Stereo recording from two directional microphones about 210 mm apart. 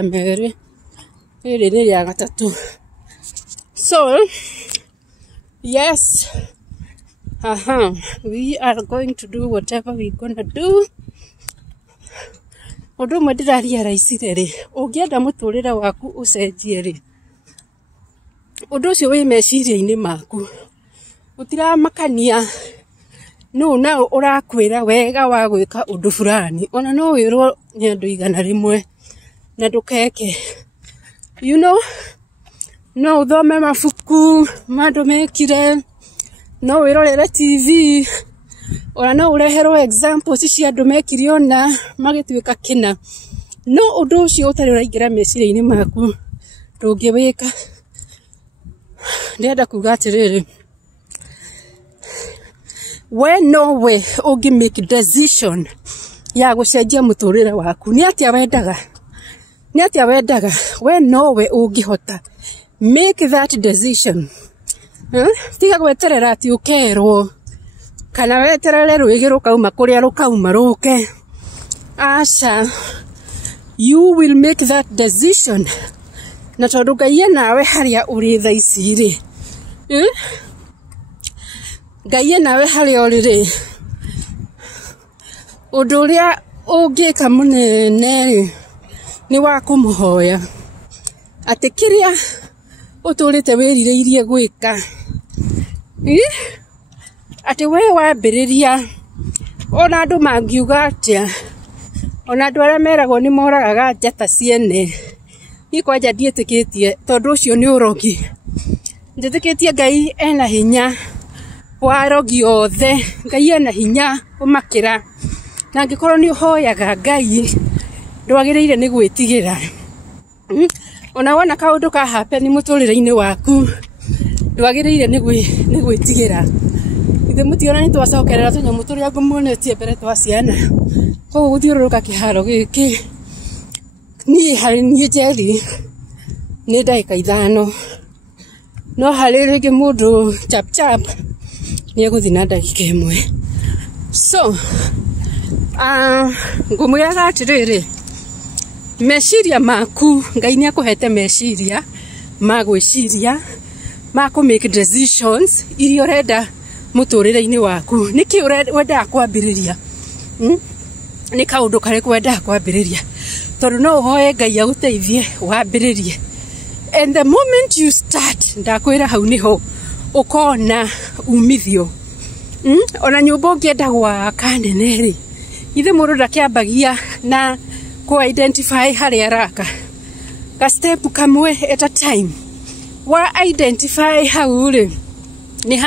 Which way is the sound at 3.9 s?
Centre (ahead or behind).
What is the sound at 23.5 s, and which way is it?
A woman's voice, 5° left (ahead or behind).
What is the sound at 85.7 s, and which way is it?
Speech, 20° right (ahead or behind).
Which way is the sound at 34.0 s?
15° right (ahead or behind).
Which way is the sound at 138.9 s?
5° right (ahead or behind).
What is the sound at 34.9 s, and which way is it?
Speech, 25° right (ahead or behind).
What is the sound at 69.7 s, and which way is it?
A woman's voice, 10° right (ahead or behind).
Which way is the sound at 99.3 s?
5° left (ahead or behind).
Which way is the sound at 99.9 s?
5° right (ahead or behind).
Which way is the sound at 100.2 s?
10° left (ahead or behind).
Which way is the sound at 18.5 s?
5° left (ahead or behind).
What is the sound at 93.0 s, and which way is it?
Speech, 20° right (ahead or behind).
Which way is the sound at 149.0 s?
5° left (ahead or behind).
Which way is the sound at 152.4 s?
5° left (ahead or behind).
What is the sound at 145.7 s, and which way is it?
Speech, 15° right (ahead or behind).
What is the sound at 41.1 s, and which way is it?
Speech, 15° right (ahead or behind).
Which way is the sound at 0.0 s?
25° right (ahead or behind).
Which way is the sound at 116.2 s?
5° left (ahead or behind).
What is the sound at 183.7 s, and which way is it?
Speech, 10° left (ahead or behind).